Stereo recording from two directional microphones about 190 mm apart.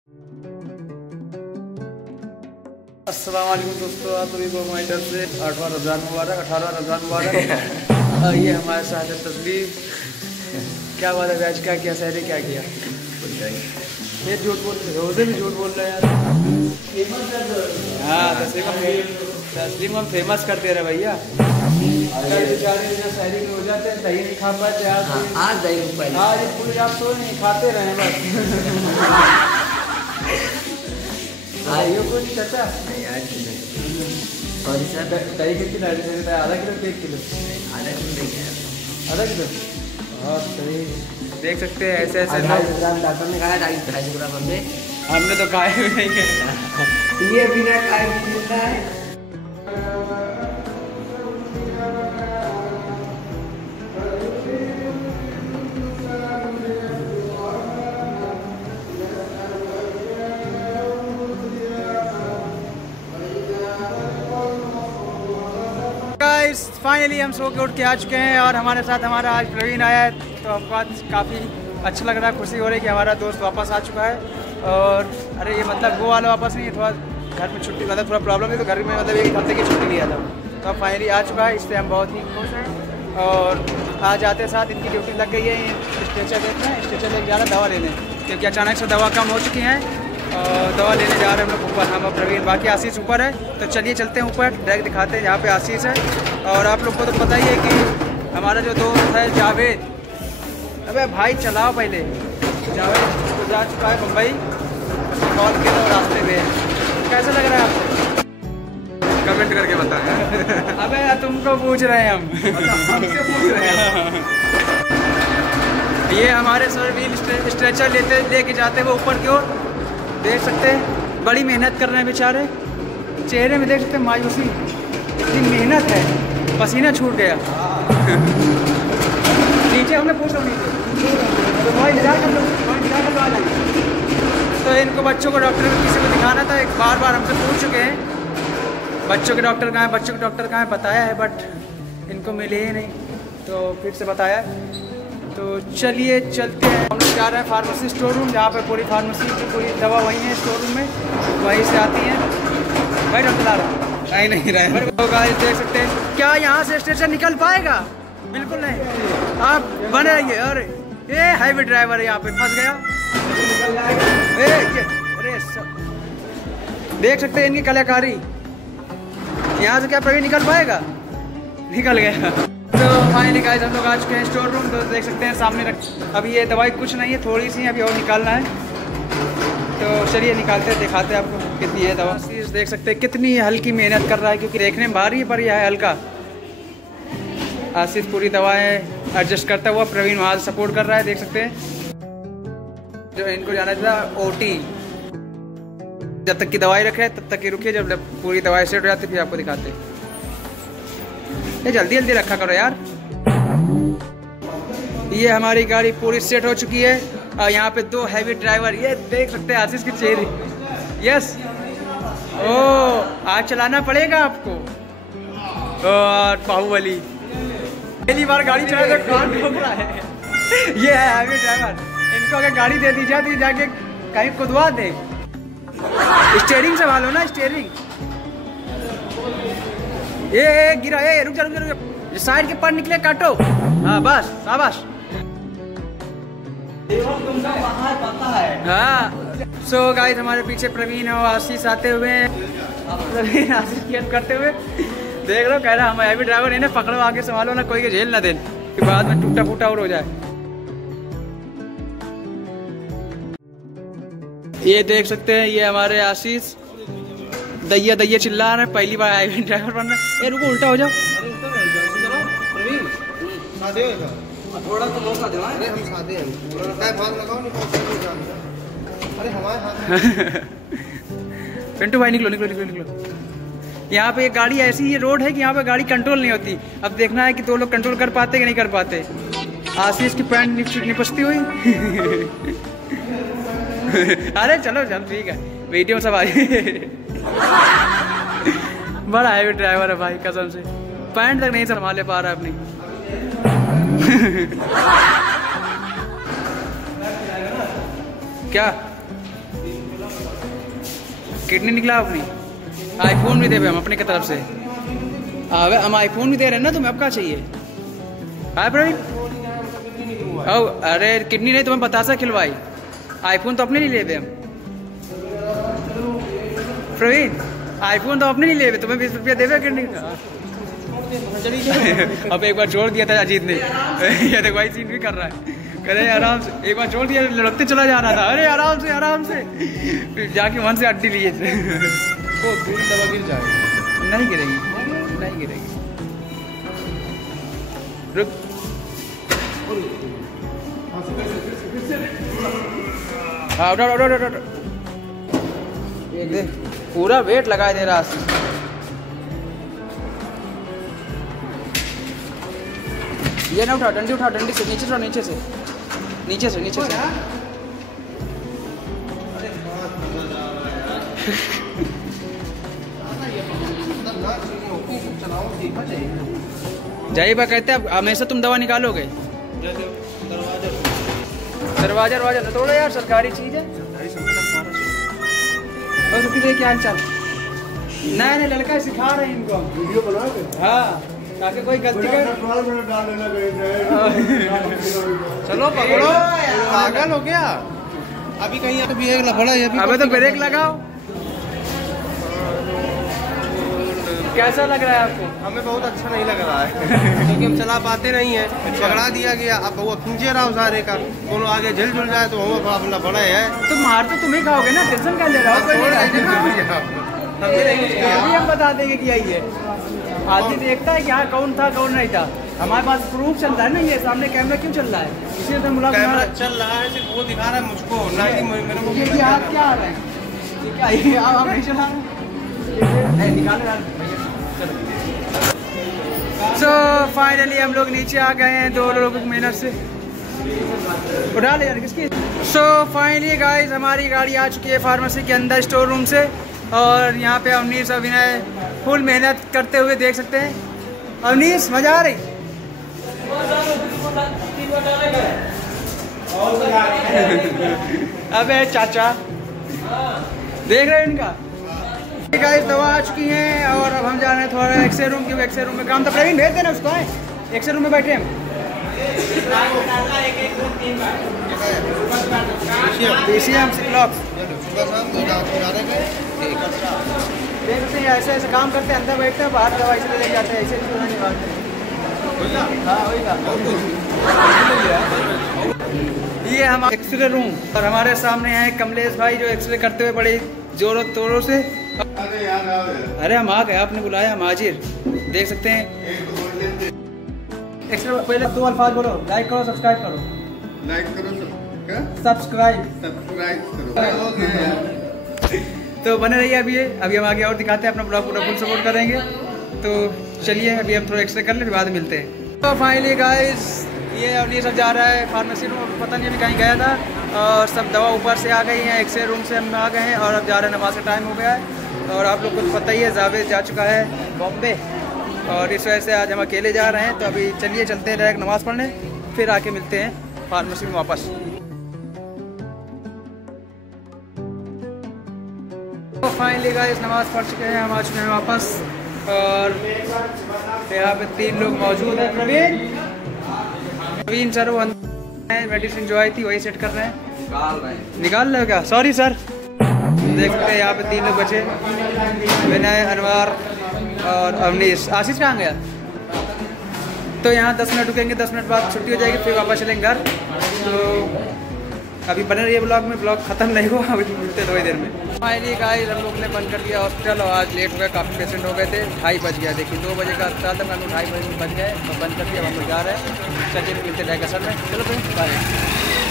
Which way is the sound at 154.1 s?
65° right (ahead or behind).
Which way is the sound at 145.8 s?
10° right (ahead or behind).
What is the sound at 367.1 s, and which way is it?
A man's voice, 20° right (ahead or behind).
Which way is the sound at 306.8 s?
40° right (ahead or behind).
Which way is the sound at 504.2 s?
35° right (ahead or behind).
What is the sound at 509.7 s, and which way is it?
Speech, 25° right (ahead or behind).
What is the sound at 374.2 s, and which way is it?
Music, centre (ahead or behind).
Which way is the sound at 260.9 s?
Centre (ahead or behind).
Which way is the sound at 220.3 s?
Centre (ahead or behind).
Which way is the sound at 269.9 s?
15° right (ahead or behind).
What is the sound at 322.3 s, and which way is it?
A man's voice, 30° right (ahead or behind).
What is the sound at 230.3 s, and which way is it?
Speech, 15° right (ahead or behind).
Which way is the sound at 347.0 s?
5° right (ahead or behind).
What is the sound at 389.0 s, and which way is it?
A man's voice, 55° right (ahead or behind).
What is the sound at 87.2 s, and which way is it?
Speech, 25° left (ahead or behind).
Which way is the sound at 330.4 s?
10° right (ahead or behind).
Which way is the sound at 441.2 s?
20° right (ahead or behind).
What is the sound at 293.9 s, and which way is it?
Music, 15° right (ahead or behind).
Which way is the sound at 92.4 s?
5° right (ahead or behind).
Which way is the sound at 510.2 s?
10° right (ahead or behind).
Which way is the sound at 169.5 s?
15° right (ahead or behind).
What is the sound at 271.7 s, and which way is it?
Speech, 10° right (ahead or behind).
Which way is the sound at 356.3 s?
25° right (ahead or behind).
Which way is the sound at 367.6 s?
35° right (ahead or behind).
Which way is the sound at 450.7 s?
20° right (ahead or behind).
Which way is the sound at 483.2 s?
35° right (ahead or behind).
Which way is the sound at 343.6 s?
20° right (ahead or behind).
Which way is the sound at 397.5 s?
15° right (ahead or behind).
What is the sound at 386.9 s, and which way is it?
A man's voice, 20° right (ahead or behind).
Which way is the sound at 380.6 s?
35° left (ahead or behind).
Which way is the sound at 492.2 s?
15° right (ahead or behind).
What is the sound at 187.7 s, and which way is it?
Speech, 10° right (ahead or behind).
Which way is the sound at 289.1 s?
20° right (ahead or behind).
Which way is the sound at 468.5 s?
15° left (ahead or behind).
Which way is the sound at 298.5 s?
15° right (ahead or behind).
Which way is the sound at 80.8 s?
5° left (ahead or behind).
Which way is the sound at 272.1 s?
25° right (ahead or behind).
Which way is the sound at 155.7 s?
5° right (ahead or behind).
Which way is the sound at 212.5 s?
5° right (ahead or behind).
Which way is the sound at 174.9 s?
5° right (ahead or behind).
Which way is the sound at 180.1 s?
5° right (ahead or behind).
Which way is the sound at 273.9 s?
5° right (ahead or behind).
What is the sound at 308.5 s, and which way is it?
A man's voice, 10° right (ahead or behind).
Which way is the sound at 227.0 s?
15° right (ahead or behind).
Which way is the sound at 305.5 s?
40° right (ahead or behind).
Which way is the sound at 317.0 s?
15° right (ahead or behind).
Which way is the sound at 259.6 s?
20° right (ahead or behind).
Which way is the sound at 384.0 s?
25° left (ahead or behind).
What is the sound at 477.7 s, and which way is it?
A man's voice, 15° right (ahead or behind).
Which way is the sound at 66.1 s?
Centre (ahead or behind).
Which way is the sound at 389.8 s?
20° right (ahead or behind).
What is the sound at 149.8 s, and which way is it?
Speech, 15° right (ahead or behind).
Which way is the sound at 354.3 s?
20° right (ahead or behind).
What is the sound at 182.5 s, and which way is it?
Speech, 20° right (ahead or behind).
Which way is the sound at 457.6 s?
5° left (ahead or behind).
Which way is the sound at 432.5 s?
20° right (ahead or behind).